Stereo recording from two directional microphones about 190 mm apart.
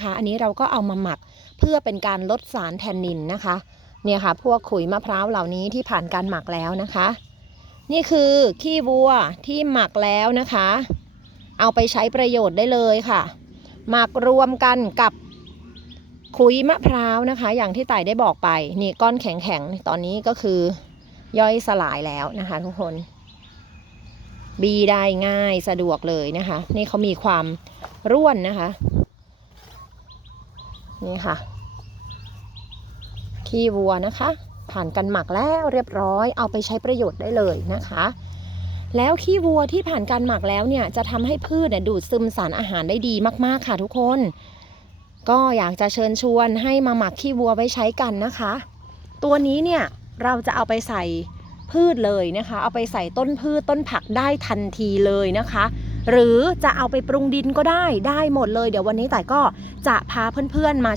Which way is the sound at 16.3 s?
35° right (ahead or behind).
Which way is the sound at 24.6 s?
30° right (ahead or behind).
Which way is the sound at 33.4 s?
20° right (ahead or behind).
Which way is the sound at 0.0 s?
25° right (ahead or behind).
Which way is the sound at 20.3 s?
20° right (ahead or behind).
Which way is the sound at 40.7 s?
25° right (ahead or behind).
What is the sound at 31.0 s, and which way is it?
Speech, 20° right (ahead or behind).